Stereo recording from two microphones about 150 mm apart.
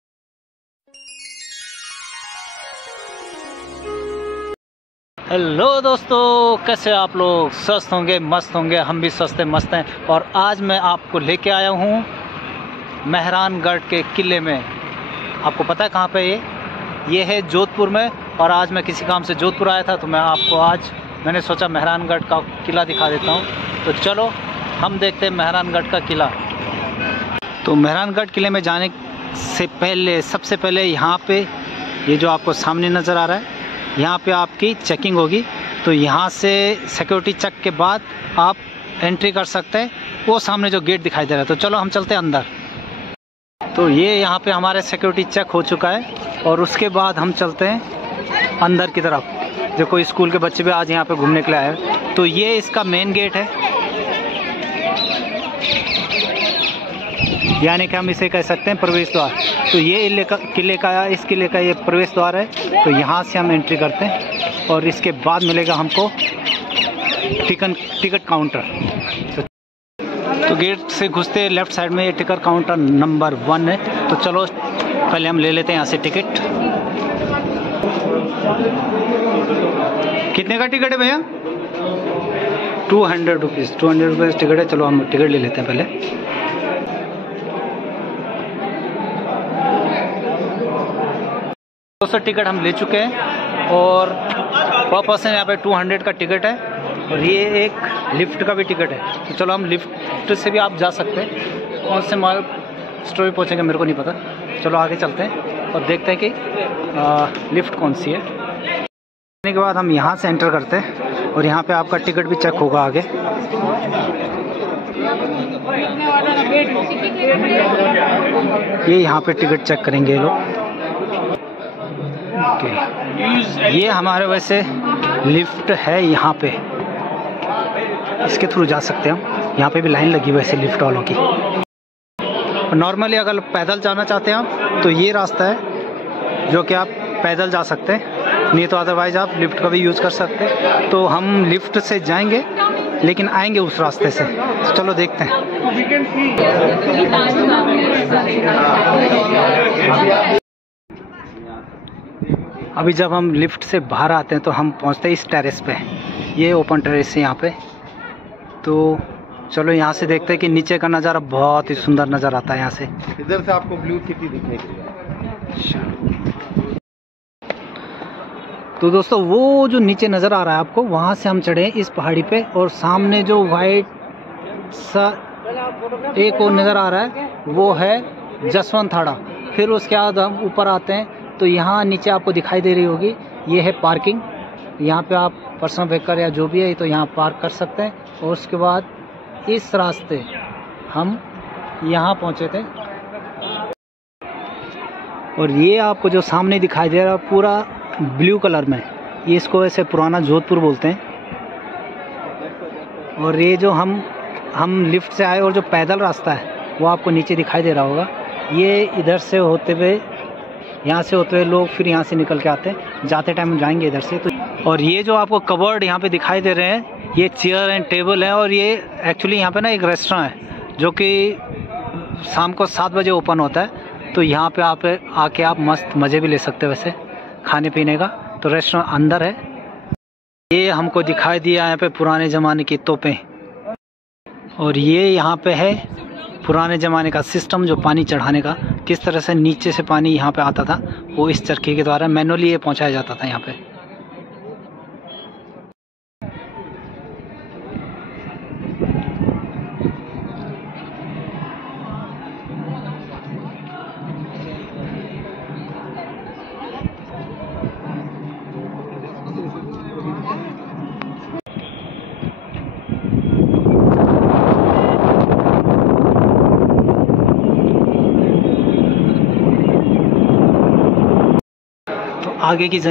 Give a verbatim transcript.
Hello दोस्तों, कैसे आप लोग? स्वस्थ होंगे, मस्त होंगे। हम भी स्वस्थ हैं, मस्त हैं। और आज मैं आपको लेके आया हूँ मेहरानगढ़ के किले में। आपको पता है कहाँ पे ये ये है? जोधपुर में। और आज मैं किसी काम से जोधपुर आया था, तो मैं आपको आज मैंने सोचा मेहरानगढ़ का किला दिखा देता हूँ। तो चलो हम देखते हैं मेहरानगढ़ का किला। तो मेहरानगढ़ किले में जाने से पहले सबसे पहले यहाँ पे ये जो आपको सामने नज़र आ रहा है, यहाँ पे आपकी चेकिंग होगी। तो यहाँ से सिक्योरिटी चेक के बाद आप एंट्री कर सकते हैं। वो सामने जो गेट दिखाई दे रहा है। तो चलो हम चलते हैं अंदर। तो ये यहाँ पे हमारे सिक्योरिटी चेक हो चुका है और उसके बाद हम चलते हैं अंदर की तरफ। देखो स्कूल के बच्चे भी आज यहाँ पे घूमने के लिए आए हैं। तो ये इसका मेन गेट है, यानी कि हम इसे कह सकते हैं प्रवेश द्वार। तो ये किले का इस किले का ये प्रवेश द्वार है। तो यहाँ से हम एंट्री करते हैं और इसके बाद मिलेगा हमको टिकट टिकट काउंटर। तो गेट से घुसते लेफ्ट साइड में ये टिकट काउंटर नंबर वन है। तो चलो पहले हम ले लेते हैं यहाँ से टिकट। कितने का टिकट है भैया? Two hundred rupees two hundred rupees ticket है। चलो हम टिकट ले लेते हैं पहले। दोस्तों टिकट हम ले चुके हैं और पर पर्सन यहाँ पे टू हंड्रेड का टिकट है। और ये एक लिफ्ट का भी टिकट है। तो चलो हम लिफ्ट से भी आप जा सकते हैं। कौन से माल स्टोरी पहुँचेंगे मेरे को नहीं पता। चलो आगे चलते हैं और देखते हैं कि आ, लिफ्ट कौन सी है। के बाद हम यहाँ से एंटर करते हैं और यहाँ पे आपका टिकट भी चेक होगा आगे। ये यहाँ पे टिकट चेक करेंगे ये लोग। ओके, ये हमारे वैसे लिफ्ट है यहाँ पे, इसके थ्रू जा सकते हैं हम। यहाँ पे भी लाइन लगी वैसे लिफ्ट वालों की। नॉर्मली अगर पैदल जाना चाहते हैं आप तो ये रास्ता है जो कि आप पैदल जा सकते हैं, नहीं तो अदरवाइज आप लिफ्ट का भी यूज़ कर सकते हैं। तो हम लिफ्ट से जाएंगे लेकिन आएंगे उस रास्ते से। तो चलो देखते हैं। अभी जब हम लिफ्ट से बाहर आते हैं तो हम पहुंचते हैं इस टेरेस पे। ये ओपन टेरेस है यहाँ पे। तो चलो यहाँ से देखते हैं कि नीचे का नज़ारा बहुत ही सुंदर नज़र आता है। यहाँ से इधर से आपको ब्लू सिटी दिखेगी। तो दोस्तों वो जो नीचे नज़र आ रहा है आपको, वहाँ से हम चढ़े इस पहाड़ी पे। और सामने जो वाइट सा एक और नज़र आ रहा है वो है जसवंतथाड़ा। फिर उसके बाद हम ऊपर आते हैं तो यहाँ नीचे आपको दिखाई दे रही होगी ये है पार्किंग। यहाँ पे आप पर्सनल व्हीकल या जो भी है तो यहाँ पार्क कर सकते हैं। और उसके बाद इस रास्ते हम यहाँ पहुँचे थे। और ये आपको जो सामने दिखाई दे रहा है पूरा ब्लू कलर में, ये इसको वैसे पुराना जोधपुर बोलते हैं। और ये जो हम हम लिफ्ट से आए और जो पैदल रास्ता है वो आपको नीचे दिखाई दे रहा होगा। ये इधर से होते हुए यहाँ से होते हुए लोग फिर यहाँ से निकल के आते हैं। जाते टाइम हम जाएंगे इधर से। तो और ये जो आपको कबर्ड यहाँ पे दिखाई दे रहे हैं ये चेयर एंड टेबल है। और ये एक्चुअली यहाँ पे ना एक रेस्टोरेंट है जो कि शाम को सात बजे ओपन होता है। तो यहाँ पे आप आके आप मस्त मज़े भी ले सकते हैं वैसे खाने पीने का। तो रेस्टोरेंट अंदर है। ये हमको दिखाई दिया यहाँ पे पुराने ज़माने की तोपें। और ये यहाँ पे है पुराने ज़माने का सिस्टम जो पानी चढ़ाने का, किस तरह से नीचे से पानी यहाँ पे आता था वो इस चरखे के द्वारा मैनुअली ये पहुँचाया जाता था यहाँ पे। आगे की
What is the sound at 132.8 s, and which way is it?
A man's voice, 10° right (ahead or behind).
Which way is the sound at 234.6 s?
10° right (ahead or behind).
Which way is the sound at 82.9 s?
10° right (ahead or behind).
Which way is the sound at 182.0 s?
25° right (ahead or behind).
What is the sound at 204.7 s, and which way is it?
A man's voice, 20° right (ahead or behind).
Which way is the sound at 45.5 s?
10° right (ahead or behind).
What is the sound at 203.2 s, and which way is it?
Speech, 20° right (ahead or behind).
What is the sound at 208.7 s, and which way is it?
Speech, 65° right (ahead or behind).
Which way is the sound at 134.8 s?
25° right (ahead or behind).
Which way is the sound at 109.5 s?
15° right (ahead or behind).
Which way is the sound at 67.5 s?
15° right (ahead or behind).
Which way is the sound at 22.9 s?
35° left (ahead or behind).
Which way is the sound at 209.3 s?
15° right (ahead or behind).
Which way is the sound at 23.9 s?
5° left (ahead or behind).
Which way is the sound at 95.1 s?
5° right (ahead or behind).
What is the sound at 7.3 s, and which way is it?
Speech, 25° left (ahead or behind).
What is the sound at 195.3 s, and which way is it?
A man's voice, 20° right (ahead or behind).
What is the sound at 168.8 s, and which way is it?
A man's voice, 20° right (ahead or behind).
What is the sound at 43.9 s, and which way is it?
Speech, 5° right (ahead or behind).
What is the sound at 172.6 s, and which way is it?
A man's voice, 20° right (ahead or behind).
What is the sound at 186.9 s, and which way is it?
Speech, 20° right (ahead or behind).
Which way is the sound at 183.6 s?
25° right (ahead or behind).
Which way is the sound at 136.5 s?
20° right (ahead or behind).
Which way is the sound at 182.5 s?
10° right (ahead or behind).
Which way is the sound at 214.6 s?
10° right (ahead or behind).